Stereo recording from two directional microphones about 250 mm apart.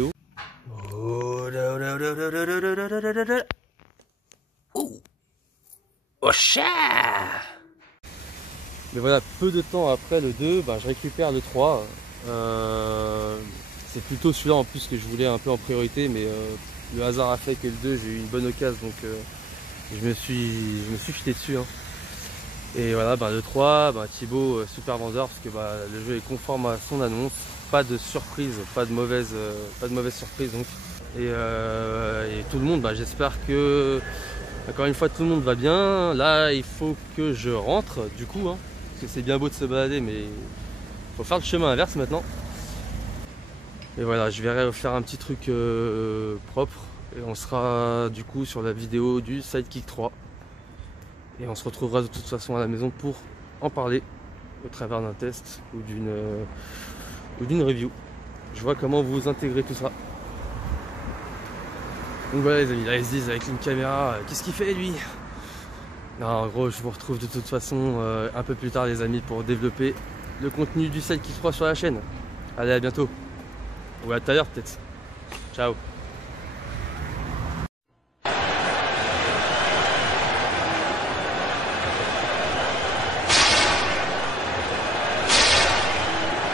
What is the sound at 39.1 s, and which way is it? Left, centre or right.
Speech, centre.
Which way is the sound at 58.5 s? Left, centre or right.
Centre.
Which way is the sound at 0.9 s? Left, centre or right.
Centre.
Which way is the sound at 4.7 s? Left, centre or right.
Centre.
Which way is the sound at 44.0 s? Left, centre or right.
Centre.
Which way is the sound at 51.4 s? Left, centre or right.
Centre.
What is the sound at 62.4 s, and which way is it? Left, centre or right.
Speech, centre.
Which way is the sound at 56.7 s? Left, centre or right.
Centre.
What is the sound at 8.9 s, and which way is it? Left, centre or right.
Speech, centre.